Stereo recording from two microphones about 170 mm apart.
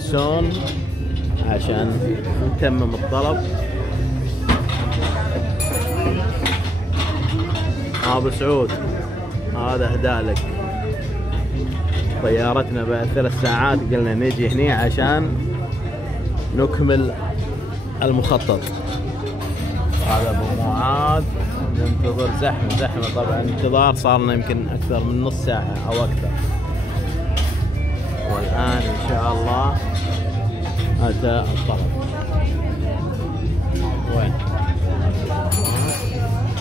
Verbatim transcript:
سون عشان نتمم الطلب. ابو سعود هذا اهدالك. طيارتنا بعد ثلاث ساعات قلنا نجي هنا عشان نكمل المخطط. هذا ابو معاذ ننتظر زحمه زحمه طبعا انتظار صار لنا يمكن اكثر من نص ساعه او اكثر. والان ان شاء الله اتى الطلب. وين؟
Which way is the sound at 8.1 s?
10° left (ahead or behind).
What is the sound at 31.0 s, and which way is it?
Speech, 30° left (ahead or behind).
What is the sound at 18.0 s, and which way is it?
Speech, 50° left (ahead or behind).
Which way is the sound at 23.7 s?
60° left (ahead or behind).